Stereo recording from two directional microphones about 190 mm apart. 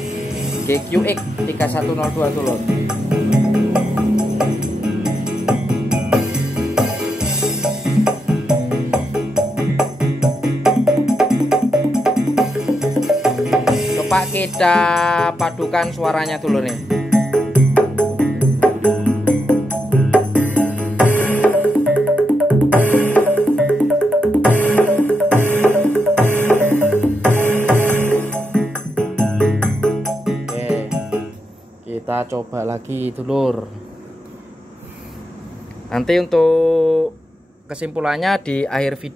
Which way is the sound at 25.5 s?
10° right (ahead or behind).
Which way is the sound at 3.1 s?
5° right (ahead or behind).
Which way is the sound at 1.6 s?
10° left (ahead or behind).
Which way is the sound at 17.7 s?
5° left (ahead or behind).